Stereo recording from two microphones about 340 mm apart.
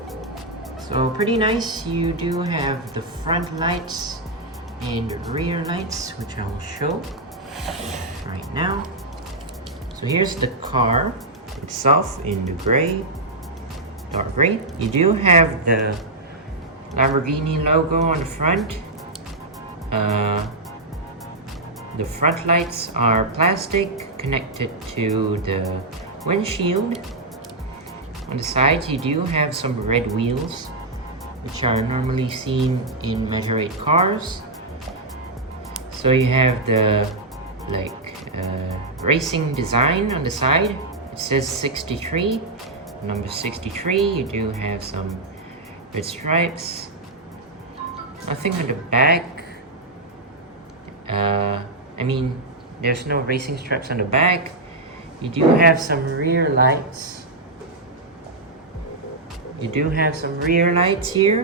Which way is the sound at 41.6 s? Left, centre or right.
Centre.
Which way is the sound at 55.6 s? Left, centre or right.
Right.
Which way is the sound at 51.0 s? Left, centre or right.
Centre.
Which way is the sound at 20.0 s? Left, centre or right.
Centre.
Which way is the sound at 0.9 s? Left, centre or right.
Centre.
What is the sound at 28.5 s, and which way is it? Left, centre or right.
Speech, centre.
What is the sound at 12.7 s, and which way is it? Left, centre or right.
Speech, right.